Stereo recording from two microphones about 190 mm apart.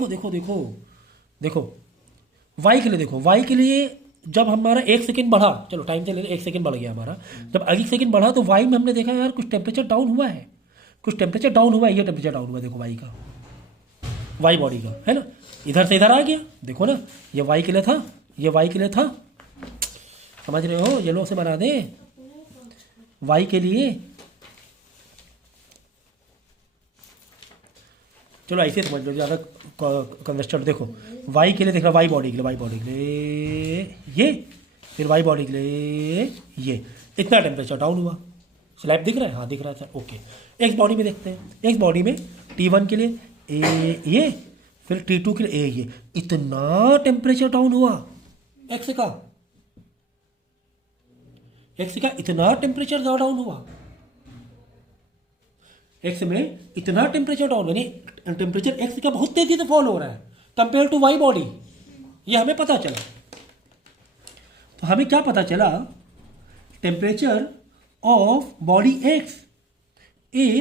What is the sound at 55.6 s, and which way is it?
Speech, 50° right (ahead or behind).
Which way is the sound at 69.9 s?
50° right (ahead or behind).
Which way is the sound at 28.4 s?
50° right (ahead or behind).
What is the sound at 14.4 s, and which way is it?
A man's voice, 45° right (ahead or behind).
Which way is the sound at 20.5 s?
55° right (ahead or behind).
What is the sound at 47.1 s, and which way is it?
Speech, 55° right (ahead or behind).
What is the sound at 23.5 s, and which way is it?
A man's voice, 55° right (ahead or behind).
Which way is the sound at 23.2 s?
55° right (ahead or behind).